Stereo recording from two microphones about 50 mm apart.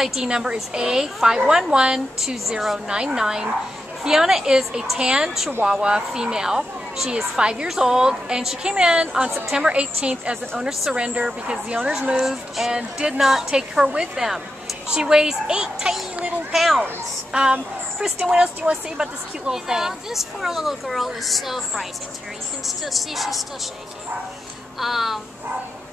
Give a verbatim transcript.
I D number is A five one one two zero nine nine. Fiona is a tan Chihuahua female. She is five years old, and she came in on September eighteenth as an owner surrender because the owners moved and did not take her with them. She weighs eight tiny little pounds. Um, Kristen, what else do you want to say about this cute little you know, thing? This poor little girl is so frightened here. You can still see she's still shaking. Um,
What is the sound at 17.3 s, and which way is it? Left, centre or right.
A woman's voice, centre.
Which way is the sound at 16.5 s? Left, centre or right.
Centre.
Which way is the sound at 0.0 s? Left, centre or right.
Centre.